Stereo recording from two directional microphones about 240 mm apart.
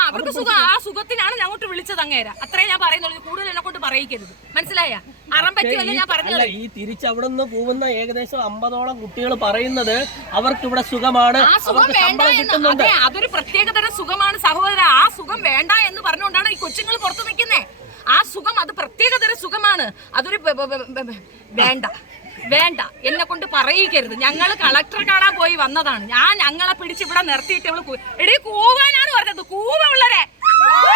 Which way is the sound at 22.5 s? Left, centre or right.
Centre.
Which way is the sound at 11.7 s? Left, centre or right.
Left.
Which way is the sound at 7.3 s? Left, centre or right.
Right.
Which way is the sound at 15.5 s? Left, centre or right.
Centre.